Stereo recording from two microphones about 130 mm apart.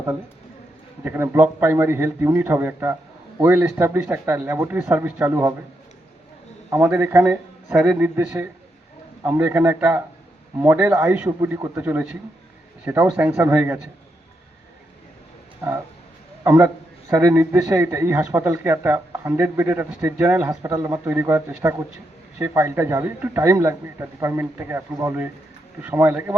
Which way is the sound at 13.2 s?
20° right (ahead or behind).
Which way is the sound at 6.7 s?
15° right (ahead or behind).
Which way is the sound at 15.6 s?
20° right (ahead or behind).